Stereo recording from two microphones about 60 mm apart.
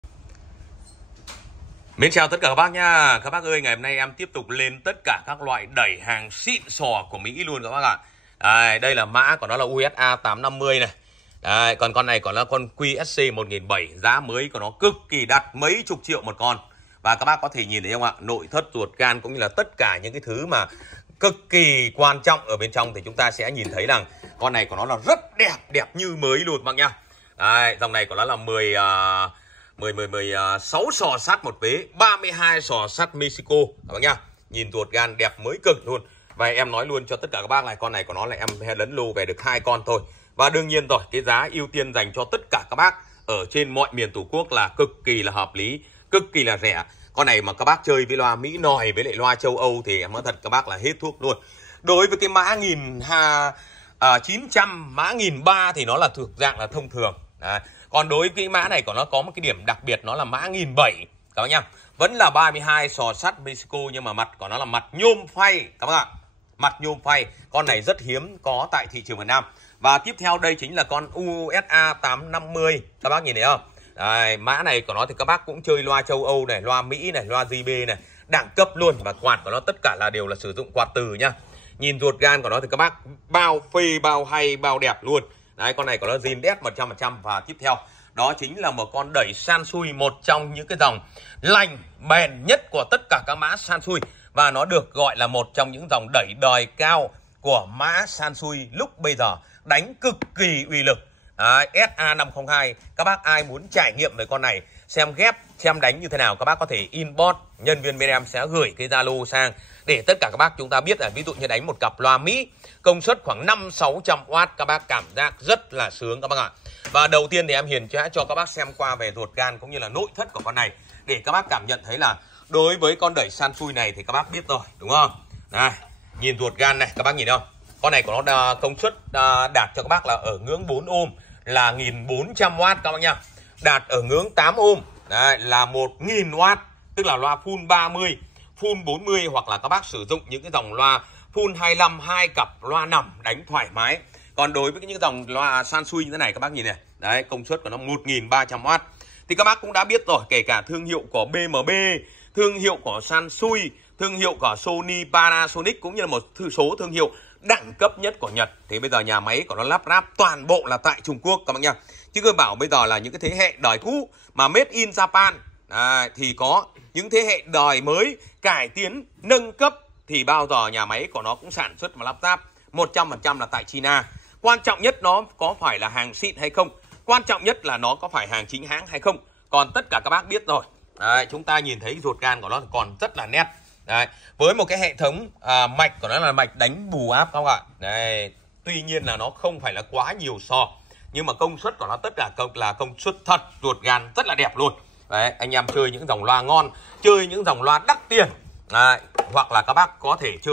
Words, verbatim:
Mến chào tất cả các bác nha. Các bác ơi, ngày hôm nay em tiếp tục lên tất cả các loại đẩy hàng xịn sò của Mỹ luôn các bác ạ. Đây, đây là mã của nó là u ét a tám năm mươi này. Đây, còn con này còn là con quy ét xê một nghìn bảy trăm, giá mới của nó cực kỳ đắt, mấy chục triệu một con. Và các bác có thể nhìn thấy không ạ? Nội thất, ruột gan cũng như là tất cả những cái thứ mà cực kỳ quan trọng ở bên trong thì chúng ta sẽ nhìn thấy rằng con này của nó là rất đẹp, đẹp như mới luôn bác nhá. Đây, dòng này của nó là mười uh, mười, mười, mười sáu sò sắt một vế, ba mươi hai sò sắt Mexico các bác nhá. Nhìn ruột gan đẹp mới cực luôn. Và em nói luôn cho tất cả các bác này, con này của nó là em lấn lô về được hai con thôi. Và đương nhiên rồi, cái giá ưu tiên dành cho tất cả các bác ở trên mọi miền Tổ quốc là cực kỳ là hợp lý, cực kỳ là rẻ. Con này mà các bác chơi với loa Mỹ nòi với lại loa châu Âu thì em nói thật các bác là hết thuốc luôn. Đối với cái mã nghìn à, chín trăm, mã nghìn ba thì nó là thuộc dạng là thông thường. Đấy. Còn đối với cái mã này của nó có một cái điểm đặc biệt, nó là mã nghìn bảy các bác nhá. Vẫn là ba mươi hai sò sắt Mexico nhưng mà mặt của nó là mặt nhôm phay các bác ạ. Mặt nhôm phay. Con này rất hiếm có tại thị trường Việt Nam. Và tiếp theo đây chính là con u ét a tám năm mươi. Các bác nhìn thấy không? Đây, mã này của nó thì các bác cũng chơi loa châu Âu này, loa Mỹ này, loa giê bê này, đẳng cấp luôn. Và quạt của nó tất cả là đều là sử dụng quạt từ nhá. Nhìn ruột gan của nó thì các bác bao phê, bao hay, bao đẹp luôn. Đấy, con này của nó zin đét một trăm phần trăm. Và tiếp theo đó chính là một con đẩy Sansui, một trong những cái dòng lành bền nhất của tất cả các mã Sansui. Và nó được gọi là một trong những dòng đẩy đòi cao của mã Sansui lúc bây giờ, đánh cực kỳ uy lực. Đấy, ét a năm không hai. Các bác ai muốn trải nghiệm về con này, xem ghép, xem đánh như thế nào, các bác có thể inbox, nhân viên bên em sẽ gửi cái Zalo sang để tất cả các bác chúng ta biết là ví dụ như đánh một cặp loa Mỹ công suất khoảng năm sáu trăm oát, các bác cảm giác rất là sướng các bác ạ. Và đầu tiên thì em Hiền sẽ cho các bác xem qua về ruột gan cũng như là nội thất của con này để các bác cảm nhận thấy là đối với con đẩy Sansui này thì các bác biết rồi đúng không? Này, nhìn ruột gan này, các bác nhìn không? Con này của nó công suất đạt cho các bác là ở ngưỡng bốn ôm là một nghìn bốn trăm oát các bác nhá. Đạt ở ngưỡng tám ôm đấy, là một nghìn oát, tức là loa full ba mươi, full bốn mươi, hoặc là các bác sử dụng những cái dòng loa full hai mươi lăm, hai cặp loa nằm đánh thoải mái. Còn đối với những dòng loa Sansui như thế này các bác nhìn này, đấy, công suất của nó một nghìn ba trăm oát. Thì các bác cũng đã biết rồi, kể cả thương hiệu của bê em bê, thương hiệu của Sansui, thương hiệu của Sony, Panasonic cũng như là một số thương hiệu đẳng cấp nhất của Nhật thì bây giờ nhà máy của nó lắp ráp toàn bộ là tại Trung Quốc các bác nhá. Chứ cơ bảo bây giờ là những cái thế hệ đời cũ mà made in Japan à, thì có những thế hệ đời mới cải tiến nâng cấp thì bao giờ nhà máy của nó cũng sản xuất và lắp ráp một trăm phần trăm là tại China. Quan trọng nhất nó có phải là hàng xịn hay không, quan trọng nhất là nó có phải hàng chính hãng hay không. Còn tất cả các bác biết rồi. Đấy, chúng ta nhìn thấy ruột gan của nó còn rất là nét. Đấy, với một cái hệ thống à, mạch của nó là mạch đánh bù áp các bạn. Đấy, tuy nhiên là nó không phải là quá nhiều sò, nhưng mà công suất của nó tất cả công là công suất thật, ruột gan rất là đẹp luôn. Đấy, anh em chơi những dòng loa ngon, chơi những dòng loa đắt tiền, đấy, hoặc là các bác có thể chơi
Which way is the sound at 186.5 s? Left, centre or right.
Right.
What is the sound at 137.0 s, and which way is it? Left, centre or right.
A man's voice, left.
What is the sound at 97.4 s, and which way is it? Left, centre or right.
A man's voice, left.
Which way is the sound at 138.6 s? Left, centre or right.
Centre.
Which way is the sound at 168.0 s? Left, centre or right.
Left.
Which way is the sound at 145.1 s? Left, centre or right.
Left.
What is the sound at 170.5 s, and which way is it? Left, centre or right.
A man's voice, centre.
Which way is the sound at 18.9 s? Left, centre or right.
Left.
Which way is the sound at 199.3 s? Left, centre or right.
Left.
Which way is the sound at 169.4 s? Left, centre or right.
Left.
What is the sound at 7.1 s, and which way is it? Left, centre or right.
A man's voice, centre.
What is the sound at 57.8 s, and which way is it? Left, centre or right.
A man's voice, left.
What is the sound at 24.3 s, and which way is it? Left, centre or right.
A man's voice, left.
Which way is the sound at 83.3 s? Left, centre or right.
Centre.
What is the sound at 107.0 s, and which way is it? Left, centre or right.
A man's voice, left.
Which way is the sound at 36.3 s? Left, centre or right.
Left.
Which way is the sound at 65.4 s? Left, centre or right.
Left.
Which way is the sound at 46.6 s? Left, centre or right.
Left.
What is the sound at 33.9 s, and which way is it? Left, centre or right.
Speech, left.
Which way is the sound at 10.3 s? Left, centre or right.
Centre.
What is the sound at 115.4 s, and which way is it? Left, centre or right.
A man's voice, centre.